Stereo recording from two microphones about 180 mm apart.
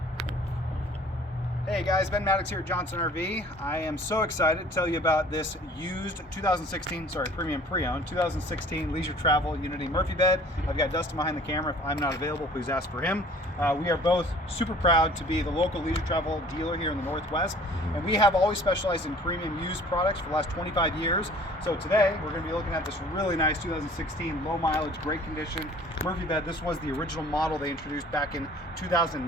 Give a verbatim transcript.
Hey guys, Ben Maddox here at Johnson R V. I am so excited to tell you about this used two thousand sixteen, sorry, premium pre-owned two thousand sixteen Leisure Travel Unity Murphy bed. I've got Dustin behind the camera. If I'm not available, please ask for him. Uh, we are both super proud to be the local leisure travel dealer here in the Northwest, and we have always specialized in premium used products for the last twenty-five years. So today we're going to be looking at this really nice two thousand sixteen low mileage, great condition Murphy bed. This was the original model they introduced back in two thousand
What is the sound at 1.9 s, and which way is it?
Speech, 15° left (ahead or behind).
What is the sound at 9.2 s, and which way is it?
Speech, 30° left (ahead or behind).